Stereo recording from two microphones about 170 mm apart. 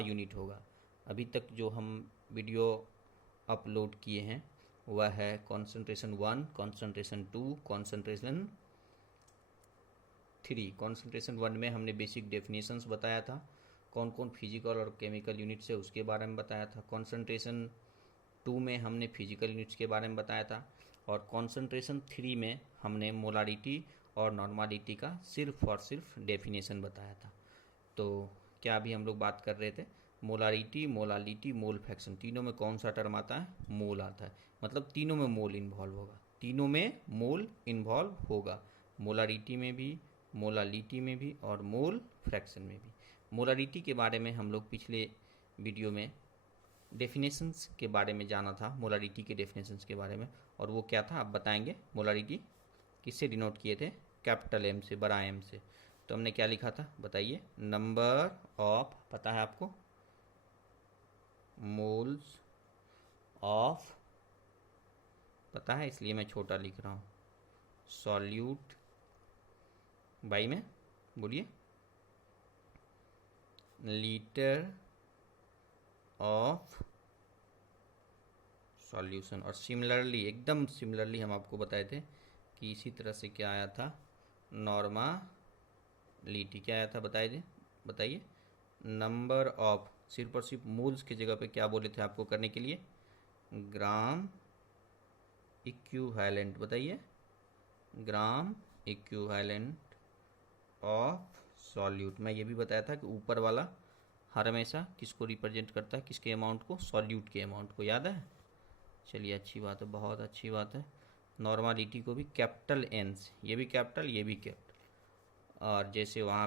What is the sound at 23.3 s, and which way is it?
Speech, 60° right (ahead or behind).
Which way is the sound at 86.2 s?
65° right (ahead or behind).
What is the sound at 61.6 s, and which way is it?
Speech, 70° right (ahead or behind).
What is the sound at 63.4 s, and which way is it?
Speech, 45° right (ahead or behind).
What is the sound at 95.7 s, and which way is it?
Speech, 85° right.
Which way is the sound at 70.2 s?
65° right (ahead or behind).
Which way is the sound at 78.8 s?
85° right.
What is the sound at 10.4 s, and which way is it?
Speech, 65° right (ahead or behind).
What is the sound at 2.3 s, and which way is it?
Speech, 60° right (ahead or behind).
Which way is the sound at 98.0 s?
75° right (ahead or behind).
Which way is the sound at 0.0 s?
60° right (ahead or behind).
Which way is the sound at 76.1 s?
75° right (ahead or behind).